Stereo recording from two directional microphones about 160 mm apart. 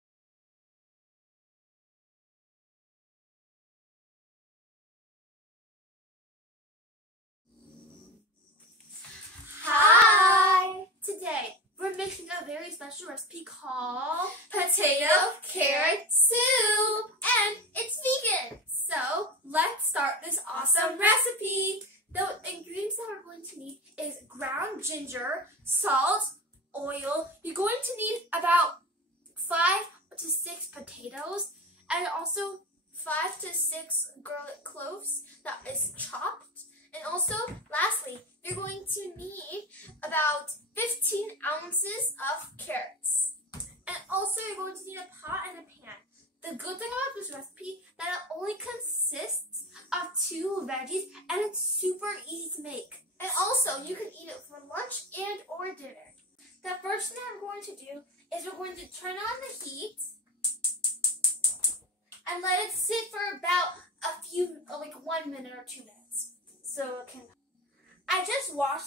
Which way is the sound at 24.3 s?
15° right (ahead or behind).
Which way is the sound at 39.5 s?
10° left (ahead or behind).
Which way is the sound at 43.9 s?
10° right (ahead or behind).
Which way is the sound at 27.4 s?
10° right (ahead or behind).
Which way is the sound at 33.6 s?
10° left (ahead or behind).